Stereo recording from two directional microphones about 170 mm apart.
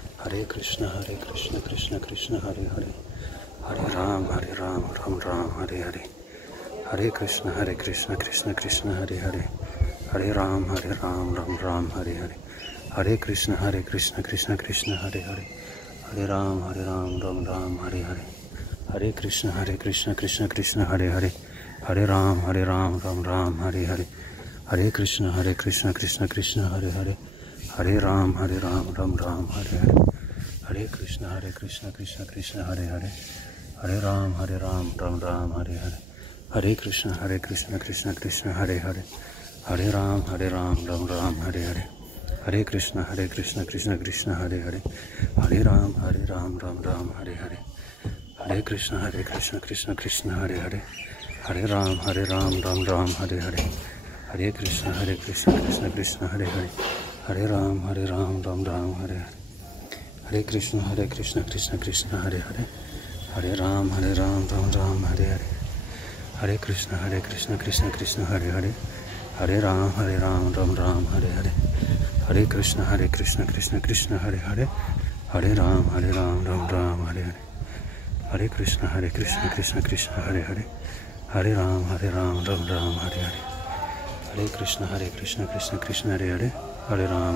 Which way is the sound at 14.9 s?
5° right (ahead or behind).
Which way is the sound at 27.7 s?
15° left (ahead or behind).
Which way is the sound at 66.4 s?
Centre (ahead or behind).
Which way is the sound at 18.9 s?
25° left (ahead or behind).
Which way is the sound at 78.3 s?
10° left (ahead or behind).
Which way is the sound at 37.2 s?
15° left (ahead or behind).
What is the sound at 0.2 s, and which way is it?
Speech, 25° left (ahead or behind).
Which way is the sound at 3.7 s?
15° left (ahead or behind).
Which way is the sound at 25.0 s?
35° left (ahead or behind).